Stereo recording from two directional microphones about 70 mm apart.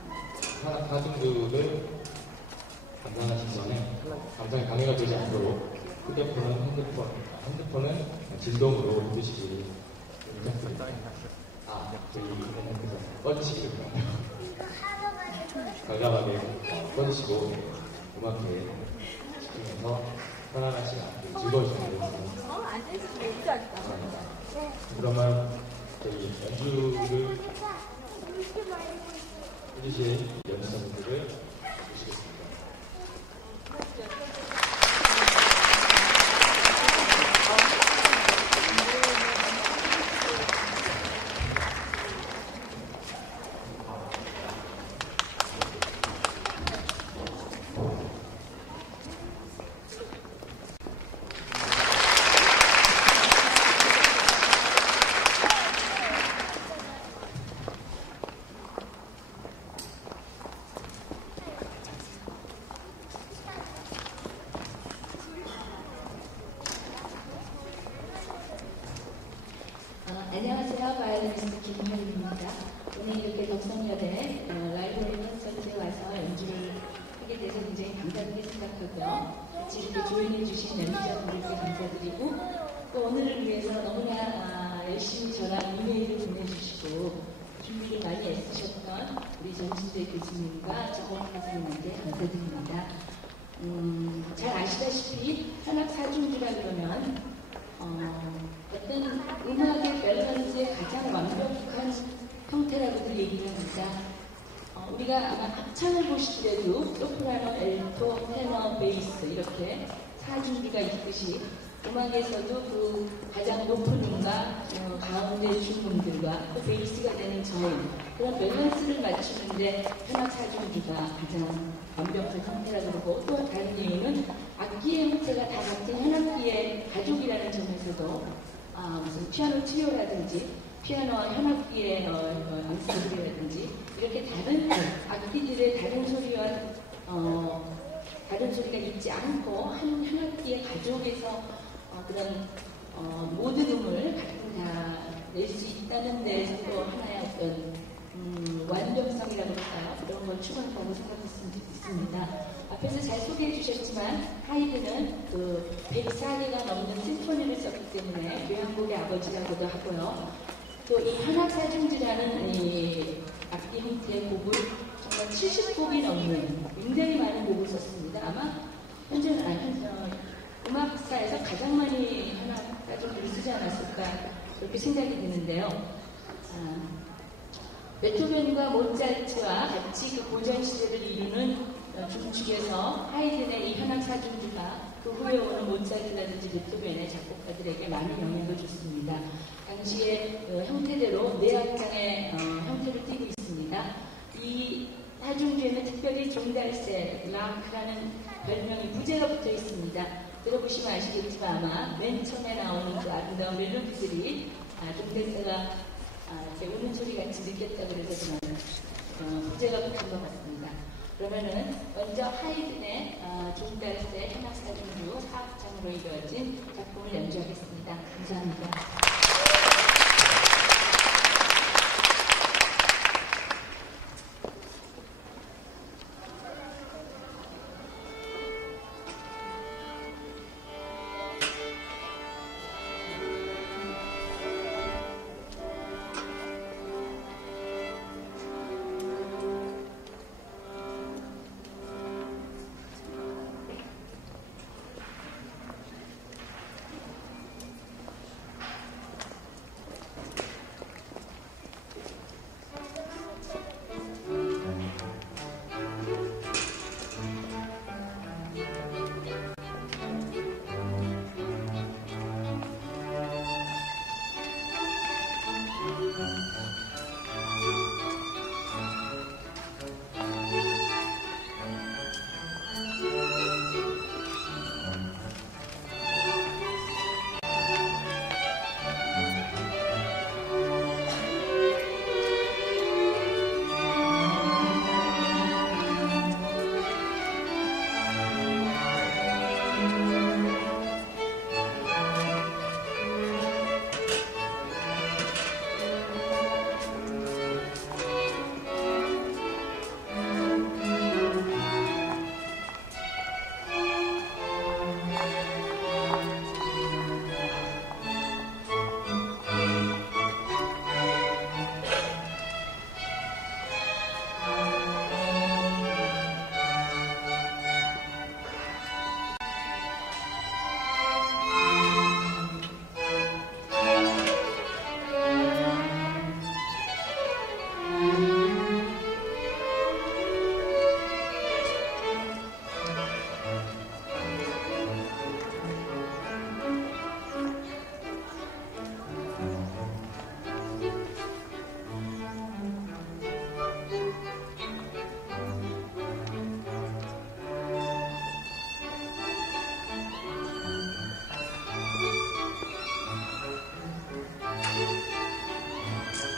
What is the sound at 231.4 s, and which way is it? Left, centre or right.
Music, right.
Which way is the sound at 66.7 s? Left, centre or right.
Left.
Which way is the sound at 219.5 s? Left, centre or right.
Centre.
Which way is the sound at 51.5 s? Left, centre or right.
Centre.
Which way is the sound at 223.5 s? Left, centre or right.
Centre.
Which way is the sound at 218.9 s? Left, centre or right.
Right.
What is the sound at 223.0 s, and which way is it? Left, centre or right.
Applause, centre.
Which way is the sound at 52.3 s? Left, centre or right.
Centre.